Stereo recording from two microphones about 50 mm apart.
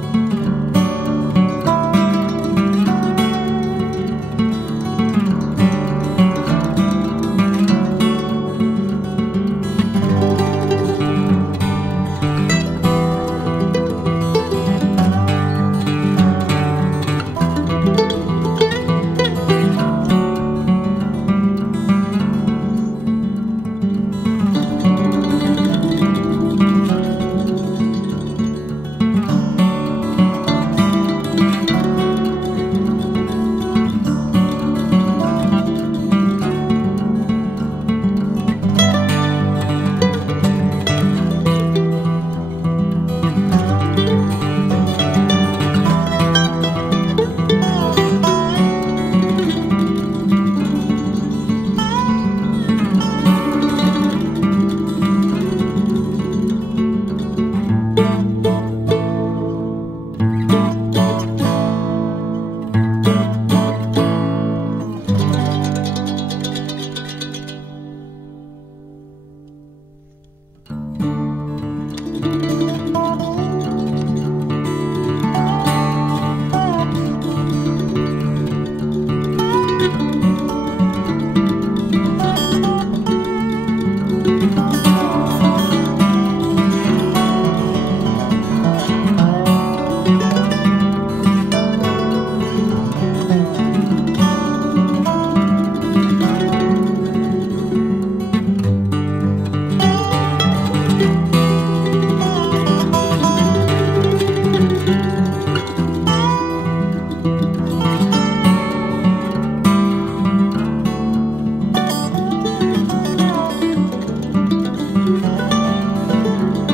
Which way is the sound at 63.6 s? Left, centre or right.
Right.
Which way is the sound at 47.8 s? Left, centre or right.
Right.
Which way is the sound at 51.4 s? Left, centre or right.
Right.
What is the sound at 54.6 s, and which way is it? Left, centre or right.
Music, left.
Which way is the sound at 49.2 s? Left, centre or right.
Centre.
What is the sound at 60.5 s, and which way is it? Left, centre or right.
Music, right.